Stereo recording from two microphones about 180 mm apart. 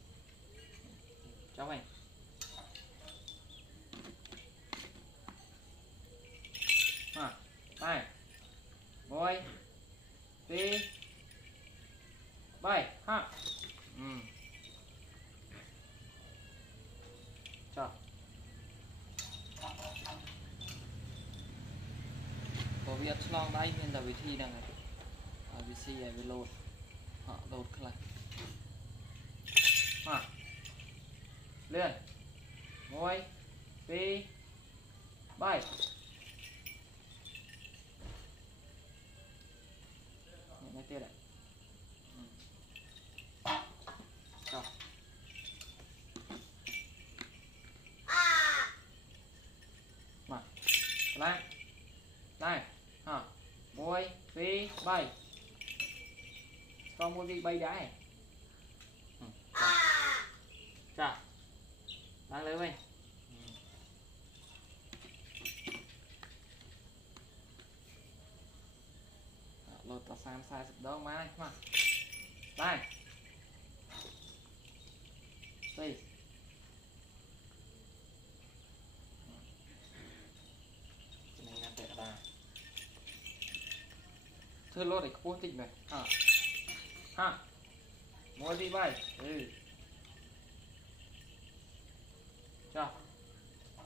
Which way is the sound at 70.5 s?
15° right (ahead or behind).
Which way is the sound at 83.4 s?
15° right (ahead or behind).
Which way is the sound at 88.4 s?
10° right (ahead or behind).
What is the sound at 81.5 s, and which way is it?
Pulleys, centre (ahead or behind).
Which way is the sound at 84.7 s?
20° right (ahead or behind).